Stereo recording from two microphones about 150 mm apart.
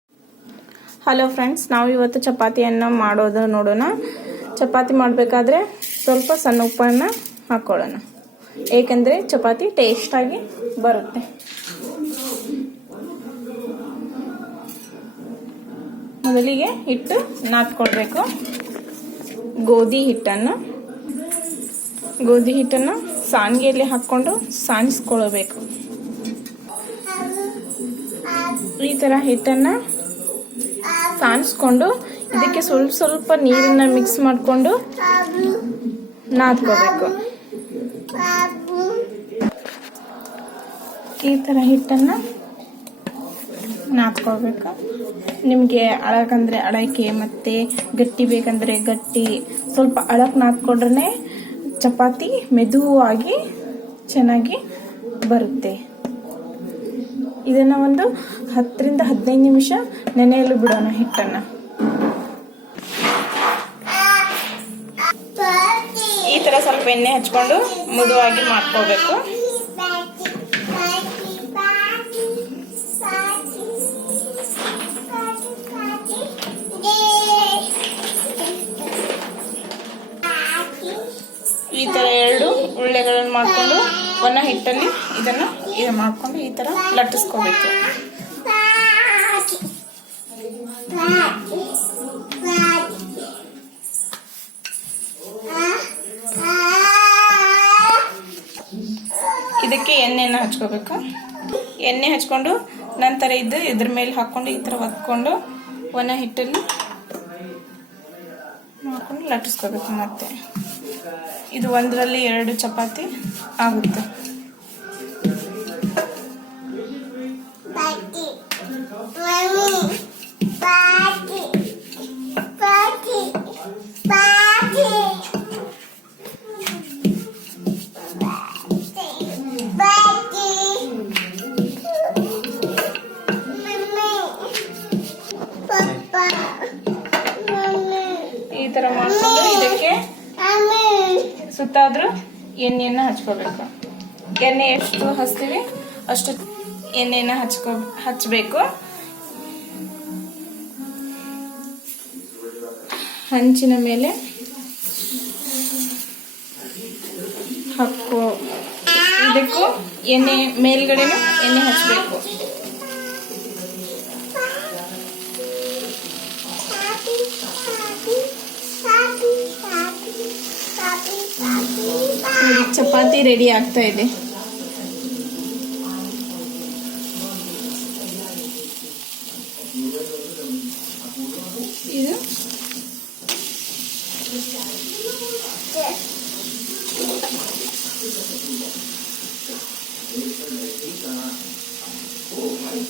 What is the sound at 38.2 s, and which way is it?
Child singing, 55° right (ahead or behind).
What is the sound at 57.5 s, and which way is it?
A woman's voice, 15° right (ahead or behind).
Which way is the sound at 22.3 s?
10° right (ahead or behind).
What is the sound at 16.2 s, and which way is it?
Speech, 30° right (ahead or behind).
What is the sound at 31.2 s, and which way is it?
A woman's voice, 5° right (ahead or behind).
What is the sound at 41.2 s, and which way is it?
A woman's voice, 15° right (ahead or behind).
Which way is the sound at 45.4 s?
10° right (ahead or behind).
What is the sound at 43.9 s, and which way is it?
A woman's voice, 15° right (ahead or behind).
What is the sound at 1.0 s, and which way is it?
Speech, 25° right (ahead or behind).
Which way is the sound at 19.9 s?
20° right (ahead or behind).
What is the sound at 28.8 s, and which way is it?
A child's voice, 5° right (ahead or behind).